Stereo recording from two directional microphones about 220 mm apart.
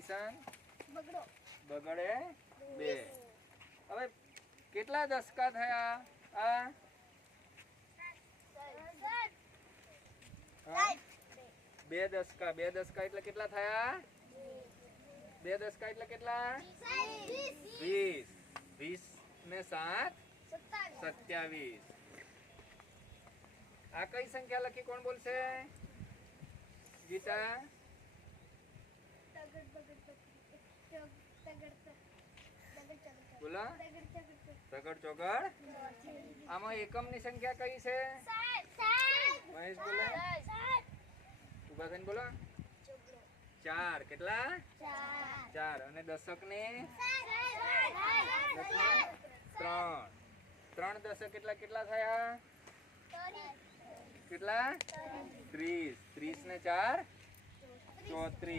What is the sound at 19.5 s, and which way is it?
Speech, 5° left (ahead or behind).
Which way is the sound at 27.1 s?
10° left (ahead or behind).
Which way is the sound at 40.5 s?
25° right (ahead or behind).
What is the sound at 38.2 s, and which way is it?
Speech, 10° right (ahead or behind).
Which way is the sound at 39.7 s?
10° right (ahead or behind).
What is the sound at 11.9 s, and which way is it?
Speech, 5° left (ahead or behind).